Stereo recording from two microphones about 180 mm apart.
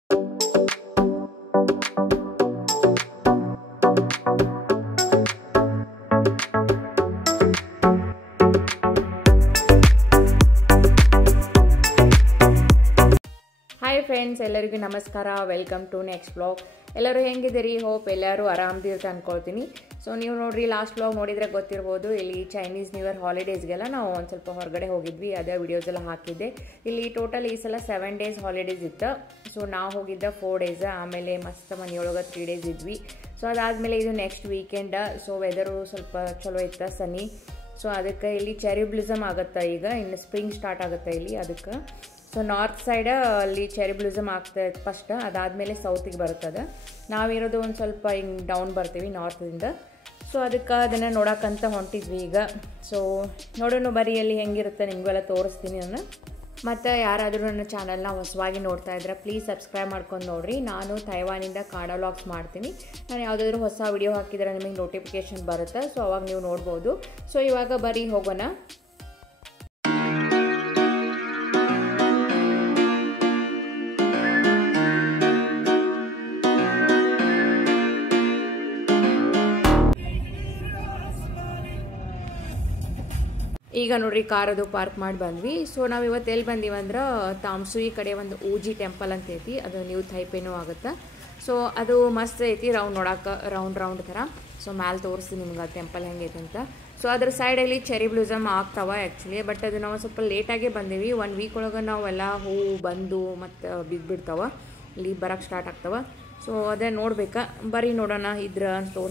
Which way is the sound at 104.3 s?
15° left (ahead or behind).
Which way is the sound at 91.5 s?
20° left (ahead or behind).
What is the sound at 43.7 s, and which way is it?
Speech, 10° left (ahead or behind).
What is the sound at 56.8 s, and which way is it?
Speech, 15° left (ahead or behind).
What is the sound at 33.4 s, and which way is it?
Speech, centre (ahead or behind).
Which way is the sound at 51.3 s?
5° left (ahead or behind).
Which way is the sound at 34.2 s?
15° left (ahead or behind).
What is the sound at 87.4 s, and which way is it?
A woman's voice, 15° left (ahead or behind).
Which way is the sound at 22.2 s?
20° left (ahead or behind).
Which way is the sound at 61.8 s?
10° left (ahead or behind).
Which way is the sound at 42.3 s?
15° left (ahead or behind).